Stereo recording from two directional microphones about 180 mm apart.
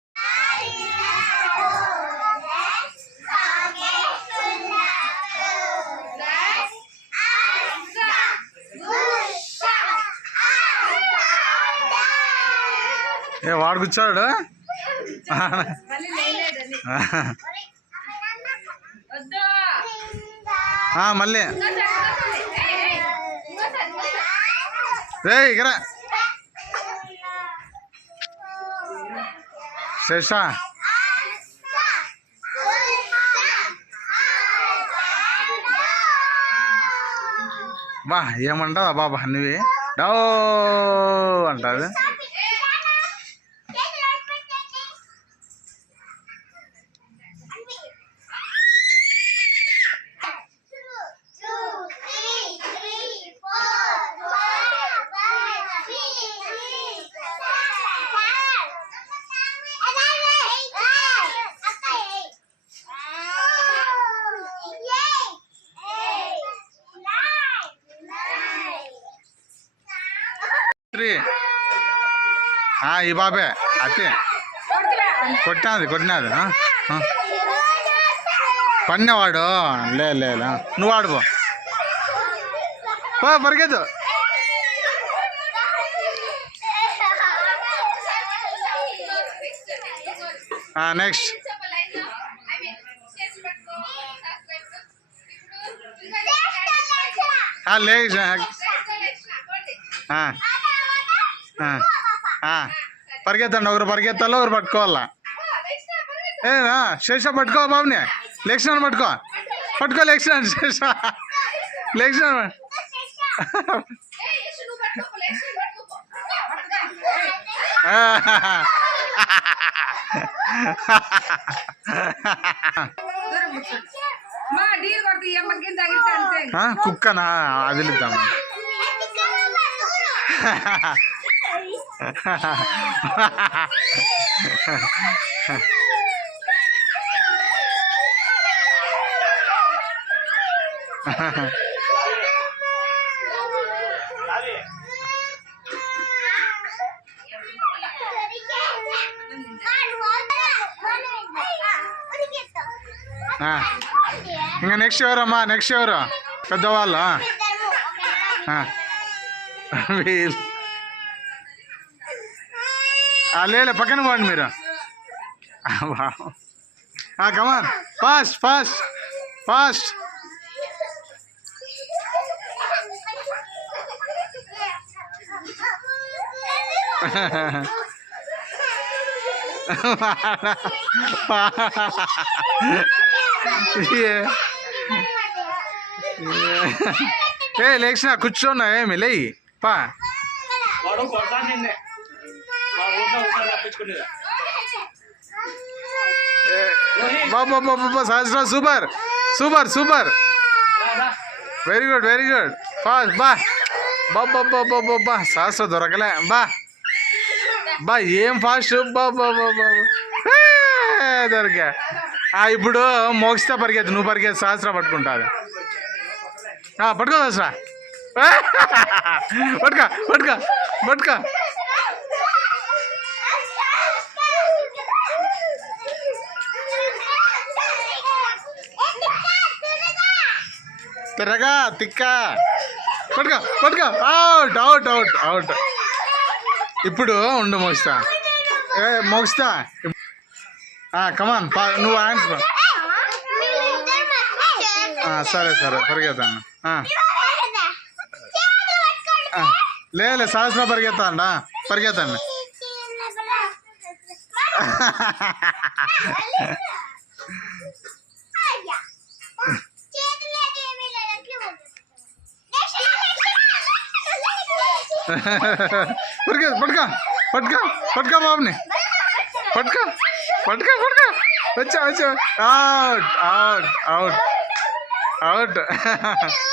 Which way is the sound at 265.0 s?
5° left (ahead or behind).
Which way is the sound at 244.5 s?
5° left (ahead or behind).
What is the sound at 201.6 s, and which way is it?
Speech, centre (ahead or behind).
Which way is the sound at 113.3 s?
10° left (ahead or behind).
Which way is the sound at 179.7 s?
Centre (ahead or behind).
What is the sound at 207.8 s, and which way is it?
A man's voice, 5° left (ahead or behind).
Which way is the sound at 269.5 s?
5° left (ahead or behind).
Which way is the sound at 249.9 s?
10° left (ahead or behind).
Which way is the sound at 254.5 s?
15° left (ahead or behind).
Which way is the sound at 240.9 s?
5° left (ahead or behind).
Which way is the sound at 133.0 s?
5° right (ahead or behind).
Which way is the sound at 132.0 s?
5° right (ahead or behind).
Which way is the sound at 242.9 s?
15° left (ahead or behind).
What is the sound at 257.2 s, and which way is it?
Music, 10° left (ahead or behind).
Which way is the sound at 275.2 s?
5° left (ahead or behind).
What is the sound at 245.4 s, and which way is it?
Speech, 10° left (ahead or behind).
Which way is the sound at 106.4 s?
10° left (ahead or behind).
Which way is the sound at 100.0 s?
Centre (ahead or behind).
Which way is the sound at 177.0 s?
5° right (ahead or behind).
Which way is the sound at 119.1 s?
Centre (ahead or behind).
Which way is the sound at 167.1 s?
15° right (ahead or behind).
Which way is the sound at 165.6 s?
Centre (ahead or behind).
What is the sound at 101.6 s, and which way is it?
Speech, 5° left (ahead or behind).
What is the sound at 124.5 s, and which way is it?
A woman's voice, 65° left (ahead or behind).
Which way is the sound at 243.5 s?
10° left (ahead or behind).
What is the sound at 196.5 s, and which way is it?
Goat, centre (ahead or behind).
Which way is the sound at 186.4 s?
5° right (ahead or behind).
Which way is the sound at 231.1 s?
5° right (ahead or behind).